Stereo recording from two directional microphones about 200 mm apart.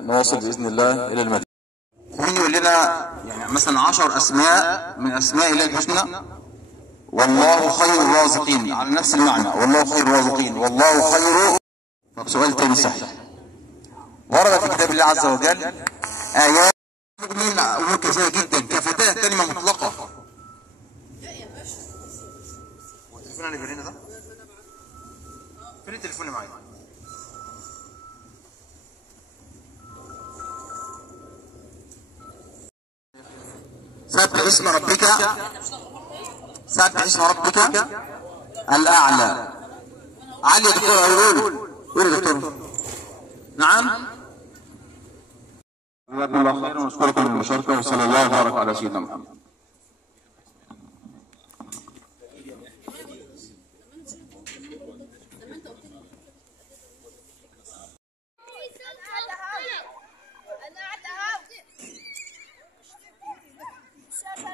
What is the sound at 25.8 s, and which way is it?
Speech, 15° left (ahead or behind).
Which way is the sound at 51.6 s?
5° right (ahead or behind).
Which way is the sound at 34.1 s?
20° left (ahead or behind).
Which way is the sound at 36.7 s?
20° left (ahead or behind).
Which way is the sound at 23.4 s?
10° left (ahead or behind).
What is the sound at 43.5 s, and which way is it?
A man's voice, 25° left (ahead or behind).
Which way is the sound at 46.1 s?
5° right (ahead or behind).